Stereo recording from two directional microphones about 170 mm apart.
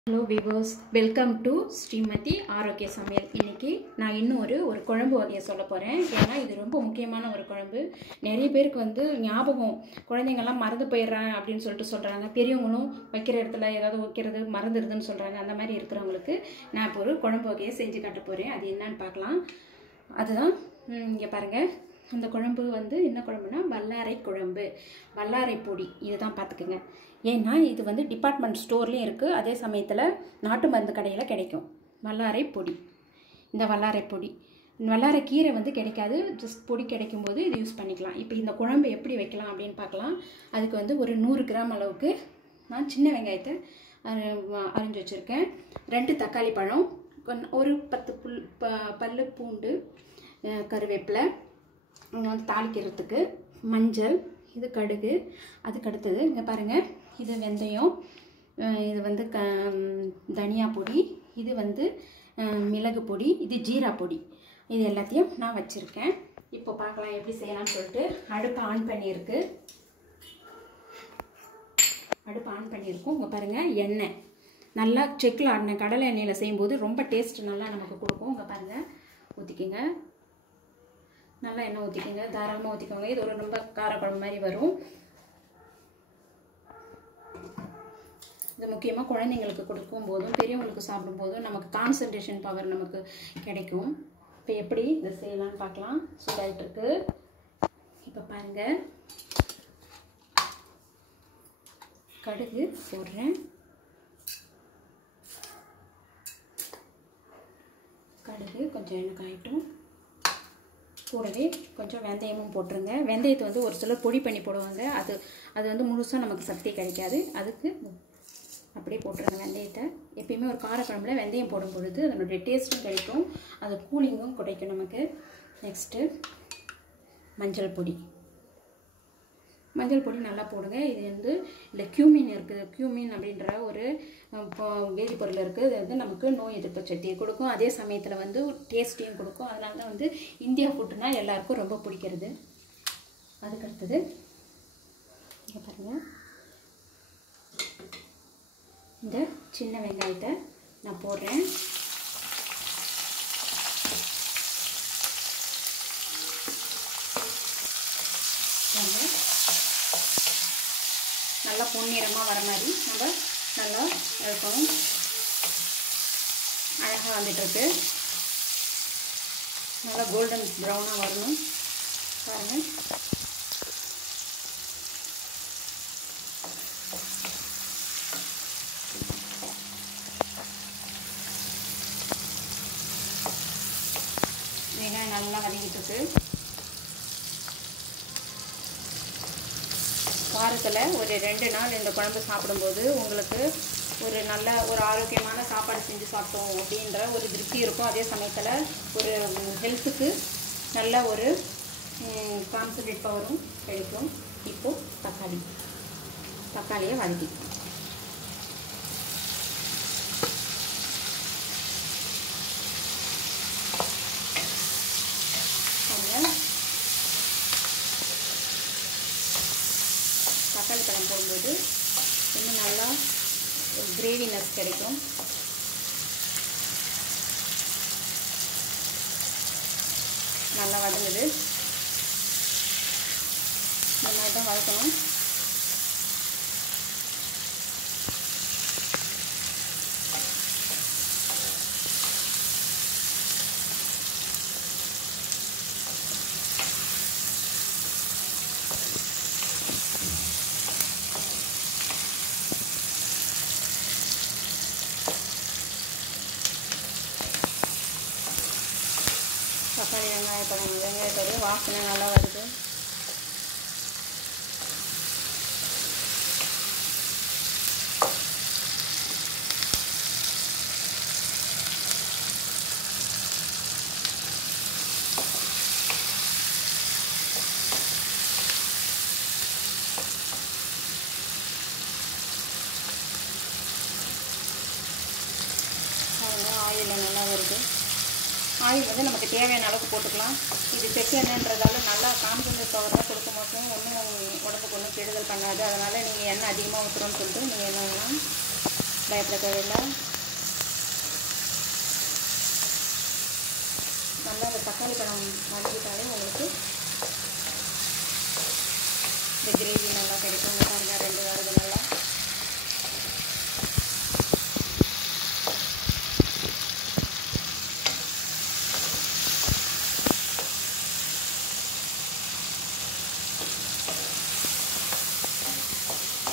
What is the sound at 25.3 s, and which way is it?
A woman's voice, 70° right (ahead or behind).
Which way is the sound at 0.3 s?
70° right (ahead or behind).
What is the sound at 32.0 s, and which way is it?
A woman's voice, 65° right (ahead or behind).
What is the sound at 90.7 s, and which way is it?
A woman's voice, 60° right (ahead or behind).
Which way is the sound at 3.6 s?
65° right (ahead or behind).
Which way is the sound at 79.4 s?
70° right (ahead or behind).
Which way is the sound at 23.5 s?
70° right (ahead or behind).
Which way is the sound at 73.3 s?
65° right (ahead or behind).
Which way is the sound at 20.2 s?
60° right (ahead or behind).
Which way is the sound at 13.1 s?
75° right (ahead or behind).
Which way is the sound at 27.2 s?
40° right (ahead or behind).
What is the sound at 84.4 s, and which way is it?
A woman's voice, 75° right (ahead or behind).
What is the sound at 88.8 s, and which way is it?
A woman's voice, 65° right (ahead or behind).